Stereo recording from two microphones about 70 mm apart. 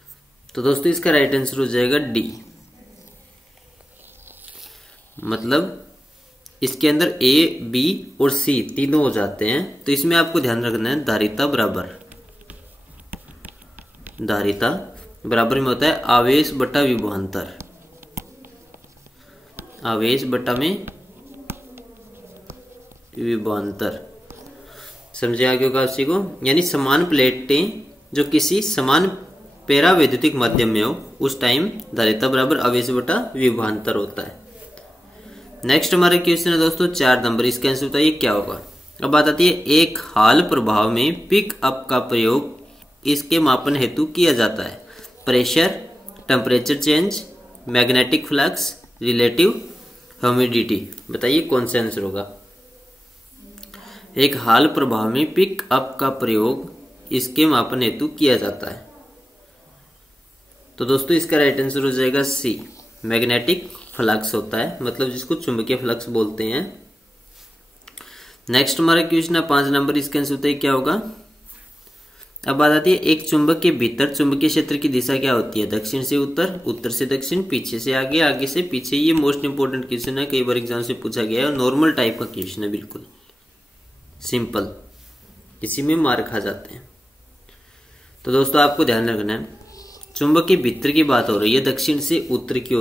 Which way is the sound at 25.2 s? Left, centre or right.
Centre.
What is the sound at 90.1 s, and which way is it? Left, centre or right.
Speech, centre.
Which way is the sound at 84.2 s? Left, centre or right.
Centre.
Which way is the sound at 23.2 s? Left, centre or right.
Centre.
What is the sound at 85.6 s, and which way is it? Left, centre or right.
Speech, left.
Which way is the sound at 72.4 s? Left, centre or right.
Centre.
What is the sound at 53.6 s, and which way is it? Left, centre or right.
Speech, centre.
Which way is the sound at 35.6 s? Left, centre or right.
Centre.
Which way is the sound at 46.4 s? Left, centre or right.
Centre.